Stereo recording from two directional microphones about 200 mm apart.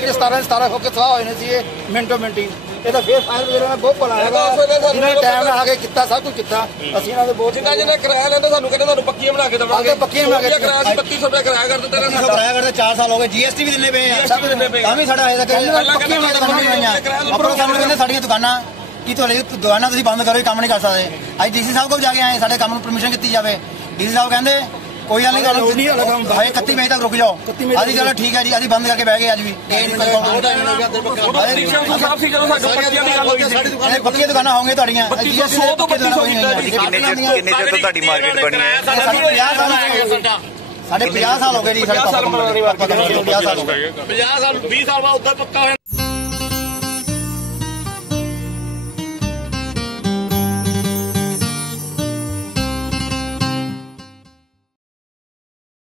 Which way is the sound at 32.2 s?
15° right (ahead or behind).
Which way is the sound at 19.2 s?
15° left (ahead or behind).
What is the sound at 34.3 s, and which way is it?
Speech, 15° left (ahead or behind).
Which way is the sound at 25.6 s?
40° right (ahead or behind).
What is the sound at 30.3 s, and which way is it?
Speech, 55° left (ahead or behind).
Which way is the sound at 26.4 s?
15° left (ahead or behind).